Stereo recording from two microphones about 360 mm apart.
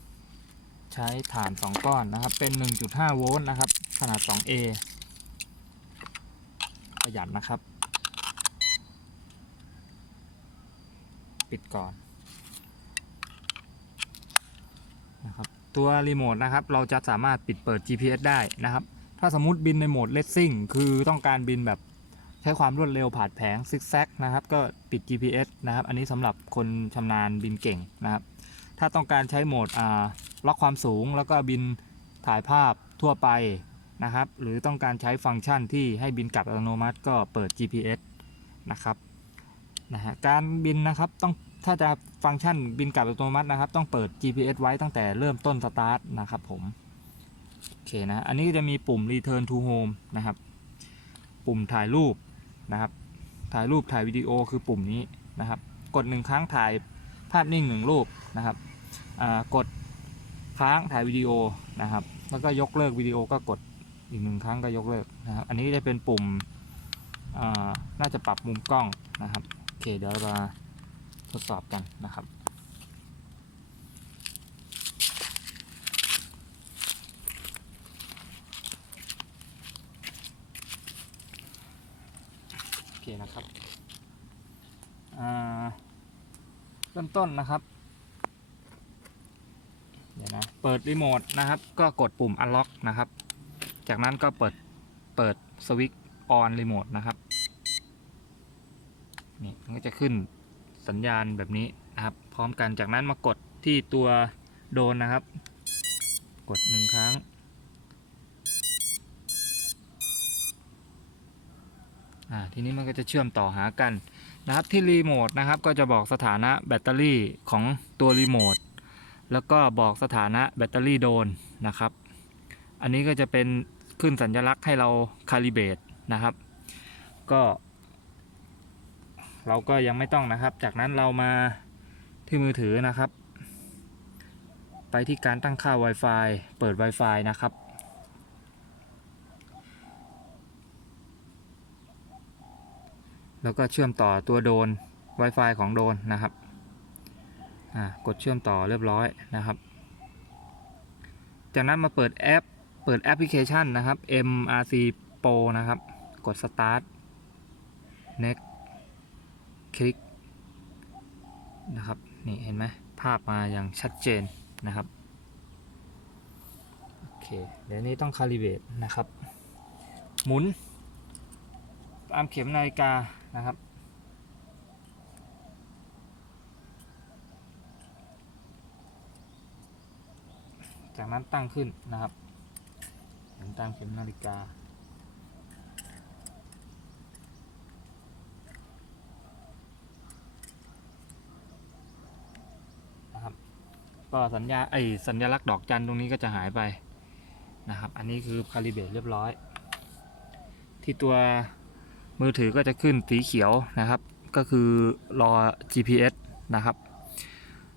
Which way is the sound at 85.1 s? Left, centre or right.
Centre.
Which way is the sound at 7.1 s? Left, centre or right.
Centre.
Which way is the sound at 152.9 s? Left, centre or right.
Left.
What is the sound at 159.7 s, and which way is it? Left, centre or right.
Speech, left.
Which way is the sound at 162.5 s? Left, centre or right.
Left.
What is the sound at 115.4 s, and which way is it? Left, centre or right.
Speech, left.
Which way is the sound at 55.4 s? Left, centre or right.
Centre.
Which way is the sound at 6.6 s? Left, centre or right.
Centre.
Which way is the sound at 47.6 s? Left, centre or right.
Centre.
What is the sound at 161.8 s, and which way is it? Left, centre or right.
Speech, left.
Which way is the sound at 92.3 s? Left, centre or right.
Left.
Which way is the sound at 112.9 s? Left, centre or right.
Left.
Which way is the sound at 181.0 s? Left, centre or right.
Centre.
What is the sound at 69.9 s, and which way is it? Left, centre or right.
Speech, centre.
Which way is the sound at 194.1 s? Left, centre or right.
Centre.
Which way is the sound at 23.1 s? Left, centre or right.
Centre.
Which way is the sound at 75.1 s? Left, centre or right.
Centre.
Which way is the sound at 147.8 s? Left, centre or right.
Left.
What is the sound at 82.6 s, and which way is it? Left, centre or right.
Biting, centre.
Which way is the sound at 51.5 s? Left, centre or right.
Centre.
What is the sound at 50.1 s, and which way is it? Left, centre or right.
Speech, centre.